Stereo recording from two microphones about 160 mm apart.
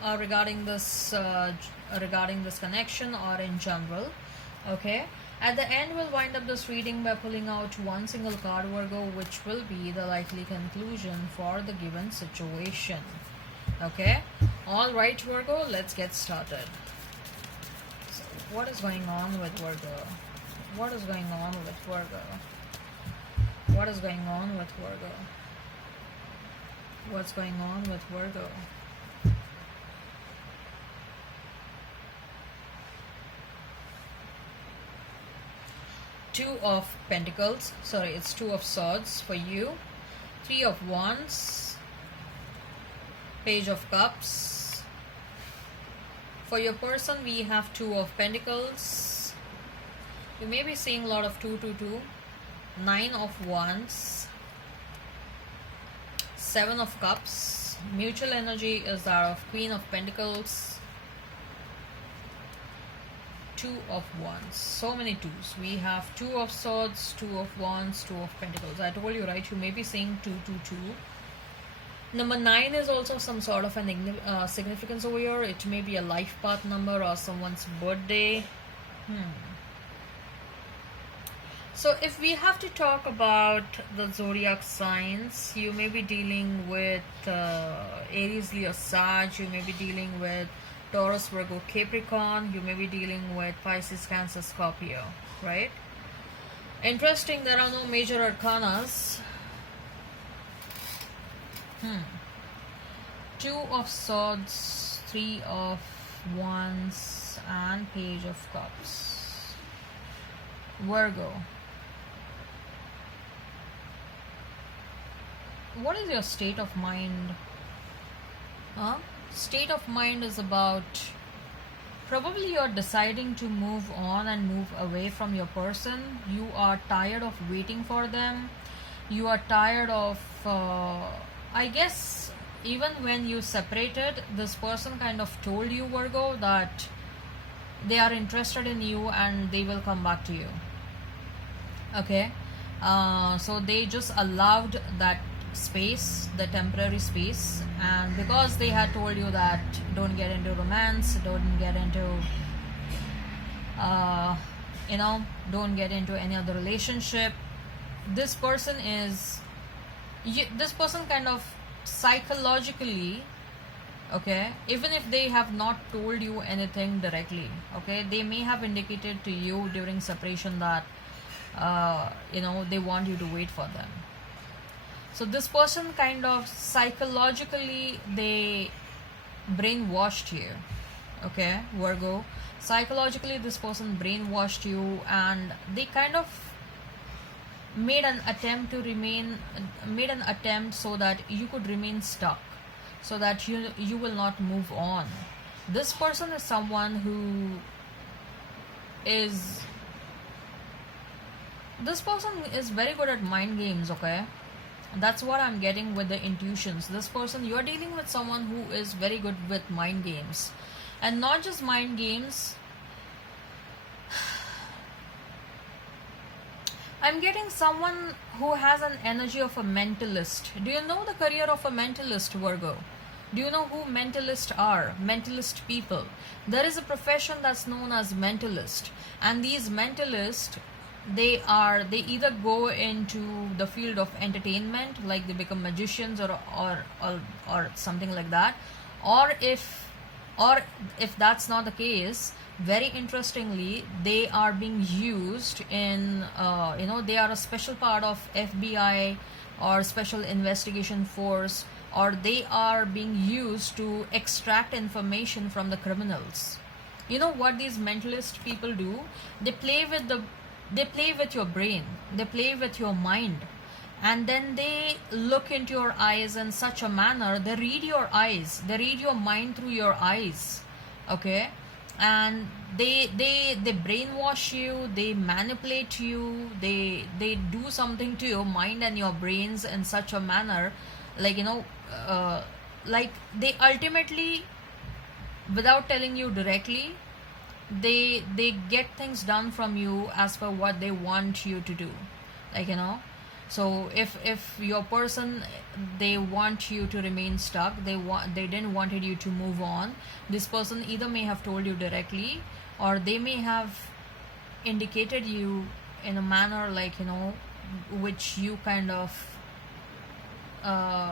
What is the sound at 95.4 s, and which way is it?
Speech, 50° left (ahead or behind).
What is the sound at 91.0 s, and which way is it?
Speech, 45° left (ahead or behind).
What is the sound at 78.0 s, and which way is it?
Speech, 50° left (ahead or behind).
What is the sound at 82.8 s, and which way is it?
Speech, 50° left (ahead or behind).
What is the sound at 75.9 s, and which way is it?
Speech, 50° left (ahead or behind).